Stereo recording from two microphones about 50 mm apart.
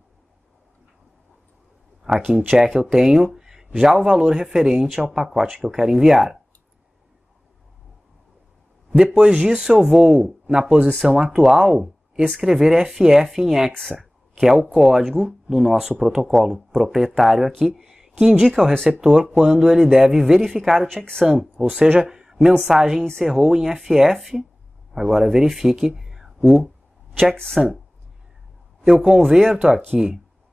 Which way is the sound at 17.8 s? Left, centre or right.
Centre.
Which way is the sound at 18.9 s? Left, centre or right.
Centre.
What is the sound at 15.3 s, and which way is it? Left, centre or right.
Speech, centre.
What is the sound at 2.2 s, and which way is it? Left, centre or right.
Speech, right.